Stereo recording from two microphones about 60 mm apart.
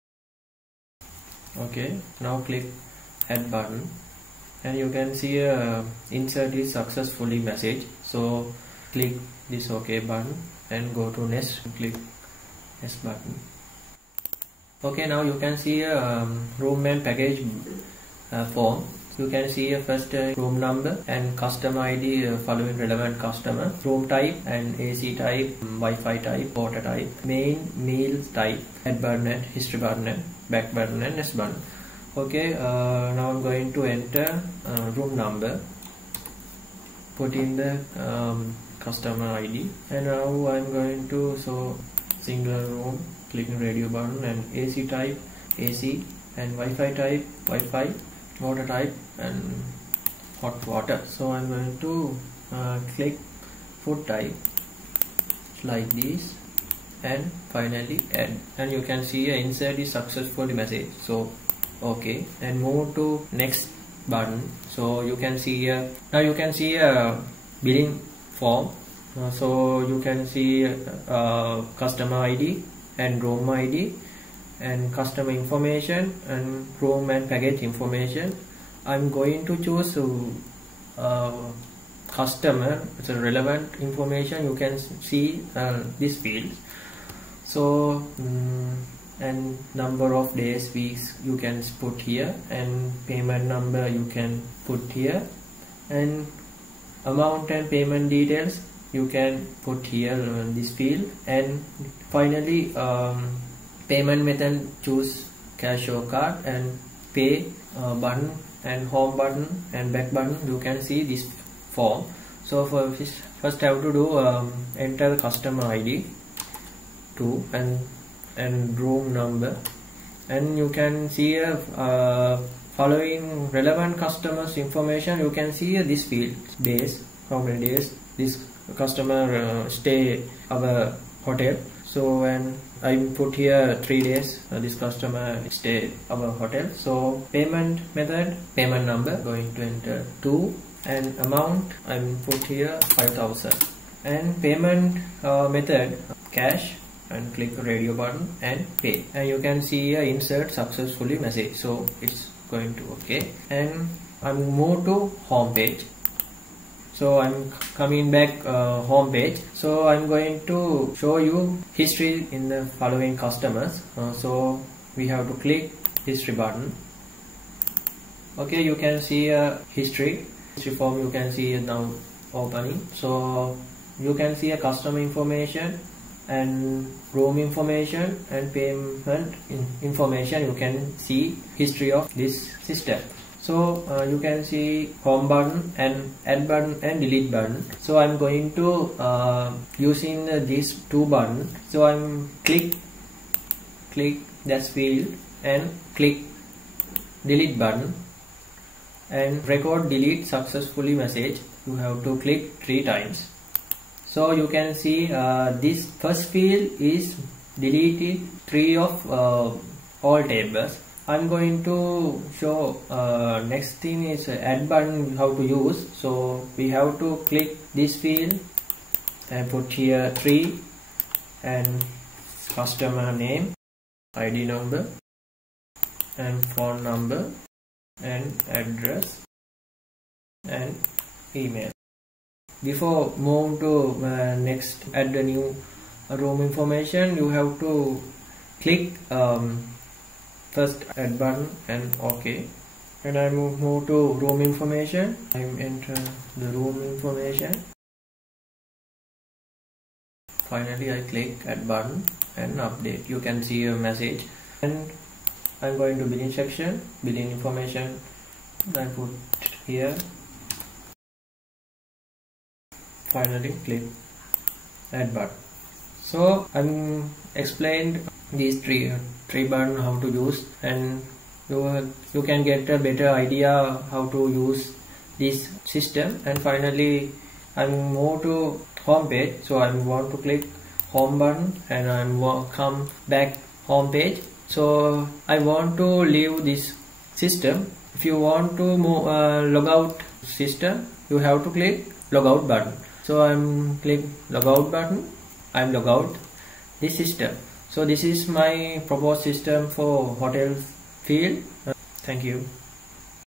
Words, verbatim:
Okay, now click add button and you can see a insert is successfully message. So click this OK button and go to next, click next button. Okay, now you can see a um, room and package uh, form. You can see a first uh, room number and customer I D uh, following relevant customer, room type and A C type, Wi-Fi type, porter type, main meals type, head button, history button, back button and next button. Okay, uh, now I'm going to enter uh, room number, put in the um, customer I D, and now I'm going to so single room, clicking radio button, and A C type A C and Wi-Fi type Wi-Fi, water type and hot water. So I'm going to uh, click food type like this and finally add, and you can see a insert is successfully message. So okay, and move to next button. So you can see a now you can see a billing form. Uh, so you can see uh, customer I D and room I D and customer information and room and package information. I'm going to choose uh, customer. It's a relevant information. You can see uh, this field. So um, and number of days, weeks you can put here, and payment number you can put here, and amount and payment details you can put here in this field, and finally um, payment method, choose cash or card, and pay uh, button and home button and back button. You can see this form. So for this, first I have to do um, enter customer I D two and and room number, and you can see a uh, following relevant customers information. You can see uh, this field, days, how many days this customer uh, stay our hotel. So and I put here three days uh, this customer stay our hotel. So payment method, payment number, going to enter two, and amount I'm put here five thousand, and payment uh, method cash, and click radio button and pay, and you can see a insert successfully message. So it's going to okay, and I'm move to home page. So I'm coming back uh, home page. So I'm going to show you history in the following customers. Uh, so we have to click history button. Okay, you can see a history form you can see it now opening. So you can see a customer information and room information and payment information. You can see history of this system. So uh, you can see home button and add button and delete button. So I'm going to uh, using uh, these two buttons. So I'm click click that field and click delete button and record delete successfully message. You have to click three times. So you can see uh, this first field is deleted three of uh, all tables. I'm going to show uh, next thing is add button how to use. So we have to click this field and put here three and customer name, I D number and phone number and address and email. Before move to uh, next add the new room information, you have to click um, first add button and OK, and I move, move to room information. I enter the room information. Finally I click add button and update. You can see a message, and I'm going to billing section, billing information. I put here. Finally click add button. So I'm explained these three three buttons how to use, and you you can get a better idea how to use this system. And finally I'm move to home page. So I want to click home button and I'm come back home page. So I want to leave this system. If you want to move, uh, log out system, you have to click log out button. So I'm click log out button. I'm log out this system. So this is my proposed system for hotels field. Uh, thank you.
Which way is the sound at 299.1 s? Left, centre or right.
Right.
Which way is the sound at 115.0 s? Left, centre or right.
Right.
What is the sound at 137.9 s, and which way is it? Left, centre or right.
Speech, right.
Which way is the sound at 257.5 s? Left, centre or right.
Right.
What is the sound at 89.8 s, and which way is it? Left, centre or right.
Speech, right.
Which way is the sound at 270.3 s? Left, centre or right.
Right.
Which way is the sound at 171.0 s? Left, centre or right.
Right.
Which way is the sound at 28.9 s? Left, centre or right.
Right.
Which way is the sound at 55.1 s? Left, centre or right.
Right.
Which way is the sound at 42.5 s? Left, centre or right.
Right.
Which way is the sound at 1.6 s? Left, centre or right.
Right.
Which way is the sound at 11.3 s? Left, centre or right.
Right.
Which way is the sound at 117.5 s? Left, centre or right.
Right.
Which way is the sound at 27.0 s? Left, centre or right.
Right.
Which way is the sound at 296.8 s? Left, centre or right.
Right.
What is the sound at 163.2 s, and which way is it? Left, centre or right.
Speech, right.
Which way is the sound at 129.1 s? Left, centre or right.
Centre.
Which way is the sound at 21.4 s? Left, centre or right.
Right.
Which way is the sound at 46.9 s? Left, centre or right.
Right.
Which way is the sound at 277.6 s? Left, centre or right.
Centre.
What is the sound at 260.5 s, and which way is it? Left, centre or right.
Tick-tock, right.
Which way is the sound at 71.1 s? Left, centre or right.
Right.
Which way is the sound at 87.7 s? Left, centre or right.
Right.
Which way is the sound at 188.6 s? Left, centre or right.
Right.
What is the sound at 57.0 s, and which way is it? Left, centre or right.
Speech, right.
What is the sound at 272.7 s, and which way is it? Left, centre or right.
Speech, right.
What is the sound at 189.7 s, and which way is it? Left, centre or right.
Speech, right.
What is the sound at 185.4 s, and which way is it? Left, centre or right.
Speech, right.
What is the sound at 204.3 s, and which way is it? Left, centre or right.
Speech, right.